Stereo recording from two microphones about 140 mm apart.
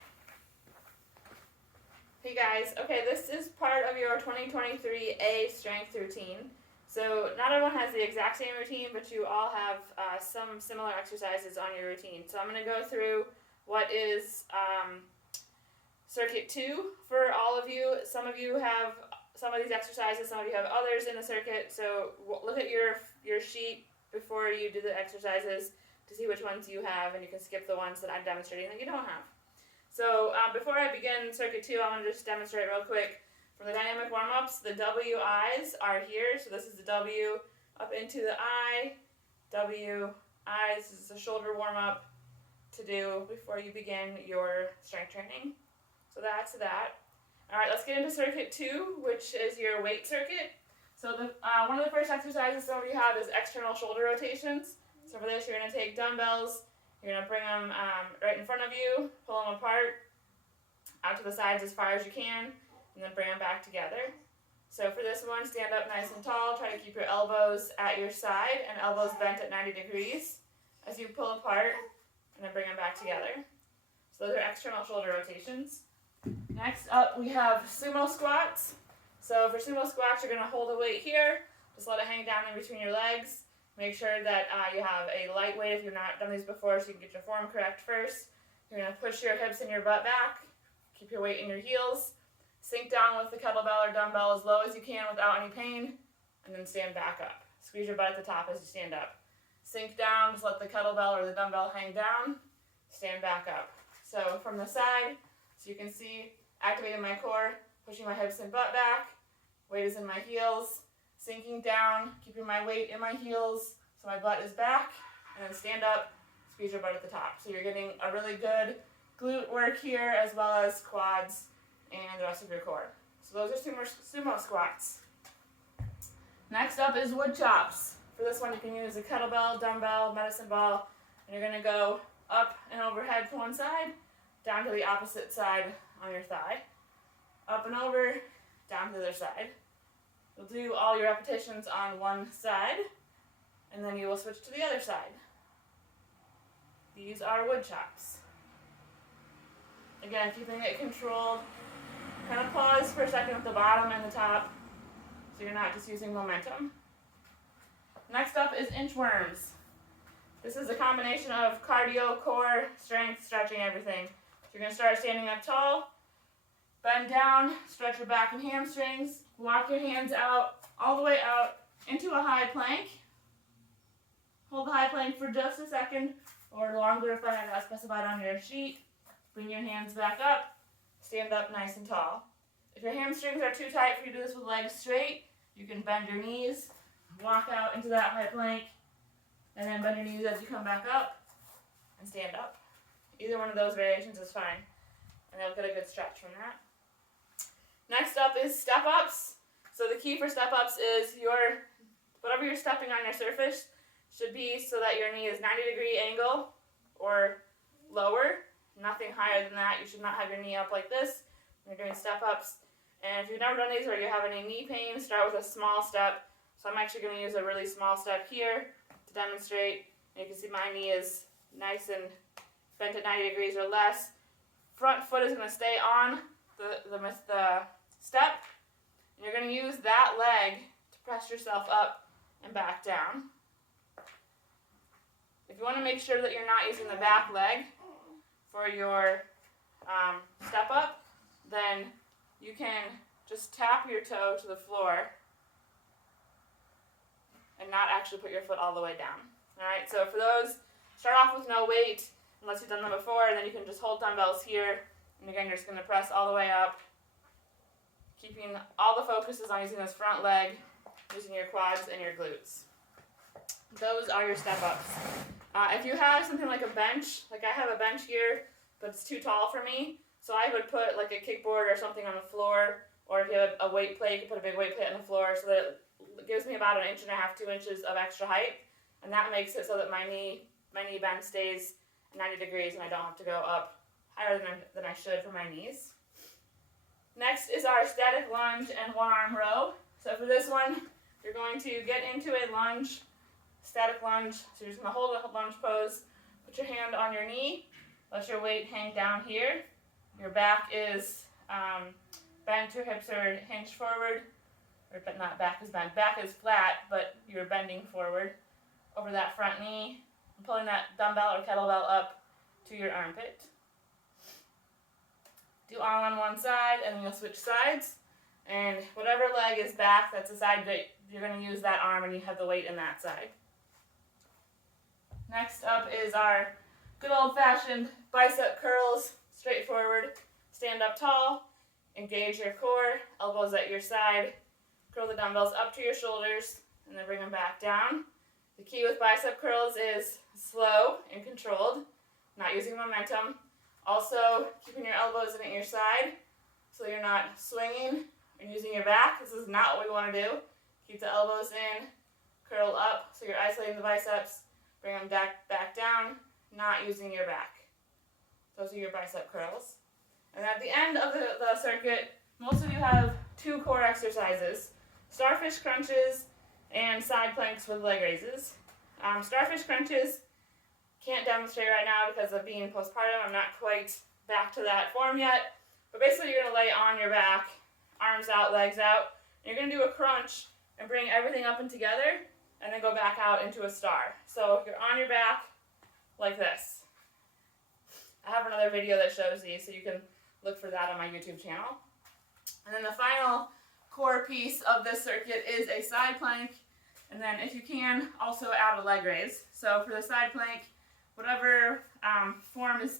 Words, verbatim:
Hey guys, okay, this is part of your twenty twenty-three A strength routine. So not everyone has the exact same routine, but you all have uh, some similar exercises on your routine. So I'm going to go through what is um, circuit two for all of you. Some of you have some of these exercises, some of you have others in the circuit. So look at your your sheet before you do the exercises to see which ones you have, and you can skip the ones that I'm demonstrating that you don't have. So um, before I begin circuit two, I want to just demonstrate real quick. For the dynamic warm-ups, the W Is are here. So this is the W up into the I, W, I. This is a shoulder warm-up to do before you begin your strength training. So that's that. All right, let's get into circuit two, which is your weight circuit. So the uh, one of the first exercises some of you have is external shoulder rotations. So for this, you're going to take dumbbells. You're going to bring them um, right in front of you, pull them apart, out to the sides as far as you can, and then bring them back together. So for this one, stand up nice and tall. Try to keep your elbows at your side and elbows bent at ninety degrees as you pull apart and then bring them back together. So those are external shoulder rotations. Next up, we have sumo squats. So for sumo squats, you're going to hold a weight here. Just let it hang down in between your legs. Make sure that uh, you have a light weight if you've not done these before, so you can get your form correct first. You're going to push your hips and your butt back. Keep your weight in your heels. Sink down with the kettlebell or dumbbell as low as you can without any pain, and then stand back up. Squeeze your butt at the top as you stand up. Sink down, just let the kettlebell or the dumbbell hang down. Stand back up. So from the side, so you can see, activating my core, pushing my hips and butt back. Weight is in my heels. Sinking down, keeping my weight in my heels so my butt is back, and then stand up, squeeze your butt at the top. So you're getting a really good glute work here as well as quads and the rest of your core. So those are sumo, sumo squats. Next up is wood chops. For this one you can use a kettlebell, dumbbell, medicine ball, and you're going to go up and overhead to one side, down to the opposite side on your thigh, up and over, down to the other side. You'll do all your repetitions on one side, and then you will switch to the other side. These are wood chops. Again, keeping it controlled. Kind of pause for a second at the bottom and the top, so you're not just using momentum. Next up is inchworms. This is a combination of cardio, core, strength, stretching, everything. So you're going to start standing up tall, bend down, stretch your back and hamstrings, walk your hands out, all the way out into a high plank. Hold the high plank for just a second, or longer if that's specified on your sheet. Bring your hands back up, stand up nice and tall. If your hamstrings are too tight for you to do this with legs straight, you can bend your knees, walk out into that high plank, and then bend your knees as you come back up and stand up. Either one of those variations is fine, and you'll get a good stretch from that. Next up is step ups. So the key for step ups is your, whatever you're stepping on your surface should be so that your knee is ninety degree angle or lower, nothing higher than that. You should not have your knee up like this when you're doing step-ups. And if you've never done these or you have any knee pain, start with a small step. So I'm actually going to use a really small step here to demonstrate. And you can see my knee is nice and bent at ninety degrees or less. Front foot is going to stay on the, the, the step. And you're going to use that leg to press yourself up and back down. If you want to make sure that you're not using the back leg for your um, step up, then you can just tap your toe to the floor and not actually put your foot all the way down. Alright, so for those, start off with no weight unless you've done them before, and then you can just hold dumbbells here, and again you're just going to press all the way up, keeping all the focus is on using this front leg, using your quads and your glutes. Those are your step-ups. Uh, if you have something like a bench, like I have a bench here, but it's too tall for me, so I would put like a kickboard or something on the floor, or if you have a weight plate, you can put a big weight plate on the floor so that it gives me about an inch and a half, two inches of extra height, and that makes it so that my knee, my knee bend stays ninety degrees and I don't have to go up higher than I, than I should for my knees. Next is our static lunge and one-arm row. So for this one, you're going to get into a lunge, static lunge. So you're just going to hold a lunge pose, put your hand on your knee, let your weight hang down here. Your back is um, bent, your hips are hinged forward, or but not back is bent. Back is flat, but you're bending forward over that front knee, and pulling that dumbbell or kettlebell up to your armpit. Do all on one side, and then you'll switch sides. And whatever leg is back, that's the side that you're going to use that arm, and you have the weight in that side. Next up is our good old-fashioned bicep curls. Straightforward. Stand up tall. Engage your core. Elbows at your side. Curl the dumbbells up to your shoulders, and then bring them back down. The key with bicep curls is slow and controlled, not using momentum. Also, keeping your elbows in at your side so you're not swinging and using your back. This is not what we want to do. Keep the elbows in, curl up so you're isolating the biceps, bring them back, back down, not using your back. Those are your bicep curls. And at the end of the, the circuit, most of you have two core exercises, starfish crunches and side planks with leg raises. Um, starfish crunches, can't demonstrate right now because of being postpartum. I'm not quite back to that form yet. But basically you're going to lay on your back, arms out, legs out. And you're going to do a crunch and bring everything up and together and then go back out into a star. So you're on your back like this. I have another video that shows these, so you can look for that on my YouTube channel. And then the final core piece of this circuit is a side plank. And then if you can, also add a leg raise. So for the side plank, whatever um, form is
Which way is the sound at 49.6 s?
15° left (ahead or behind).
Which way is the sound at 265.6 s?
25° left (ahead or behind).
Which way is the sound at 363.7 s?
15° left (ahead or behind).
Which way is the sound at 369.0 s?
15° left (ahead or behind).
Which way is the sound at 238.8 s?
20° left (ahead or behind).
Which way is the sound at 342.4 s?
15° left (ahead or behind).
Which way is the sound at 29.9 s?
15° left (ahead or behind).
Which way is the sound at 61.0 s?
15° left (ahead or behind).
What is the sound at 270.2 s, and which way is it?
Speech, 15° left (ahead or behind).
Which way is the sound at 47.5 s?
15° left (ahead or behind).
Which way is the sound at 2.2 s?
20° left (ahead or behind).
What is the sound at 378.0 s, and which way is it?
A woman's voice, 15° left (ahead or behind).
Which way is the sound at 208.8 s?
15° left (ahead or behind).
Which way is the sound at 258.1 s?
30° left (ahead or behind).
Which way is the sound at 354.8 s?
15° left (ahead or behind).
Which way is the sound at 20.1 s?
20° left (ahead or behind).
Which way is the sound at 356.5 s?
15° left (ahead or behind).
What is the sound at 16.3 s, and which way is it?
A woman's voice, 20° left (ahead or behind).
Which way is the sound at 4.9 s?
20° left (ahead or behind).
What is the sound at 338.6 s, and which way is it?
Speech, 20° left (ahead or behind).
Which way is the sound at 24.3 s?
20° left (ahead or behind).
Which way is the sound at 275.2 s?
20° left (ahead or behind).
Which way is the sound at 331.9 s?
15° left (ahead or behind).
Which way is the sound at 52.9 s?
20° left (ahead or behind).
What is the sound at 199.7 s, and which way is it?
A woman's voice, 20° left (ahead or behind).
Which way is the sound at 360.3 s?
15° left (ahead or behind).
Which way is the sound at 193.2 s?
15° left (ahead or behind).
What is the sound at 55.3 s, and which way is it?
A woman's voice, 20° left (ahead or behind).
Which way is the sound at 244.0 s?
25° left (ahead or behind).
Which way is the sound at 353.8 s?
15° left (ahead or behind).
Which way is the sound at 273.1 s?
15° left (ahead or behind).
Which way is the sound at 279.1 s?
20° left (ahead or behind).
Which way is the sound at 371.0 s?
20° left (ahead or behind).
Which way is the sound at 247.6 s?
25° left (ahead or behind).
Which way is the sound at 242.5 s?
30° left (ahead or behind).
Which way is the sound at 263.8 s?
25° left (ahead or behind).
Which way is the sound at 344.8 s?
15° left (ahead or behind).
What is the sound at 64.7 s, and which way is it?
A woman's voice, 15° left (ahead or behind).